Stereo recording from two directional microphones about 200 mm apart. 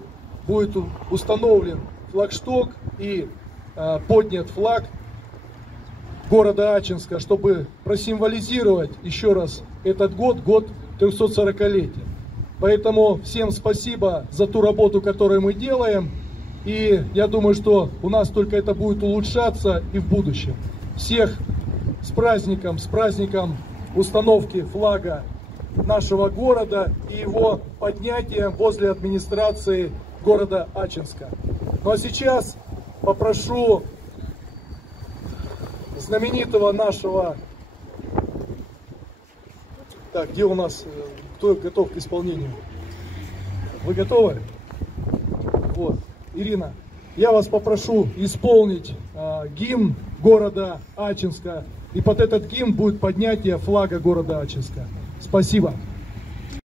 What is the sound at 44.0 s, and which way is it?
A man's voice, 10° left (ahead or behind).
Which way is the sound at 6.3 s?
5° left (ahead or behind).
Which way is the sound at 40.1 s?
15° left (ahead or behind).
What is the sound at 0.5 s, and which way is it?
A man's voice, 5° left (ahead or behind).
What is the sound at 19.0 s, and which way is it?
Speech, 5° left (ahead or behind).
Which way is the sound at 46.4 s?
10° left (ahead or behind).